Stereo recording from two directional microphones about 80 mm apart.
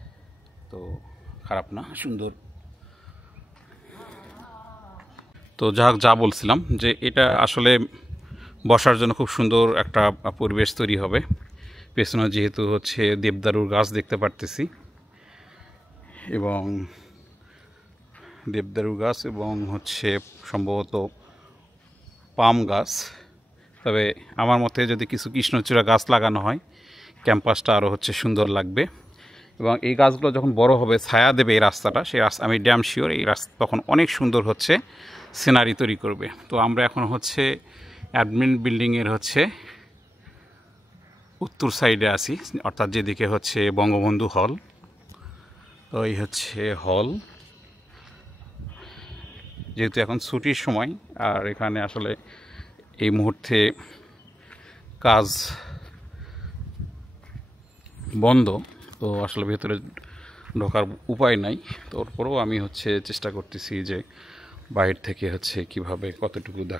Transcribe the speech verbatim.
তো খারাপ না, সুন্দর। তো যা যা বলছিলাম যে এটা আসলে বসার জন্য খুব সুন্দর একটা পরিবেশ তৈরি হবে। পেছনে যেহেতু হচ্ছে দেবদারুর গাছ দেখতে পারতেছি, এবং দেবদারু গাছ এবং হচ্ছে সম্ভবত পাম গাছ। তবে আমার মতে যদি কিছু কৃষ্ণচূড়া গাছ লাগানো হয় ক্যাম্পাসটা আরও হচ্ছে সুন্দর লাগবে। এবং এই গাছগুলো যখন বড় হবে, ছায়া দেবে এই রাস্তাটা, সেই রাস্তা আমি ড্যাম শিওর এই রাস্তা তখন অনেক সুন্দর হচ্ছে সিনারি তৈরি করবে। তো আমরা এখন হচ্ছে অ্যাডমিন বিল্ডিংয়ের হচ্ছে উত্তর সাইডে আছি, অর্থাৎ যেদিকে হচ্ছে বঙ্গবন্ধু হল। তো এই হচ্ছে হল, যেহেতু এখন ছুটির সময় আর এখানে আসলে এই মুহূর্তে কাজ বন্ধ, তো আসলে ভেতরে ঢোকার উপায় নাই। তারপরেও আমি হচ্ছে চেষ্টা করতেছি যে বাইরে থেকে হচ্ছে কিভাবে কতটুকু দেখা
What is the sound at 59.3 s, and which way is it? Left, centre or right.
Speech, centre.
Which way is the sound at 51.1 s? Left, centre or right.
Centre.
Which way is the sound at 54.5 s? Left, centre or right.
Centre.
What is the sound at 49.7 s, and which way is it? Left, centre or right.
Speech, centre.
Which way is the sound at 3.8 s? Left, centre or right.
Centre.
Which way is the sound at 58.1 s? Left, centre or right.
Centre.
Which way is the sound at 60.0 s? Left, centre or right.
Centre.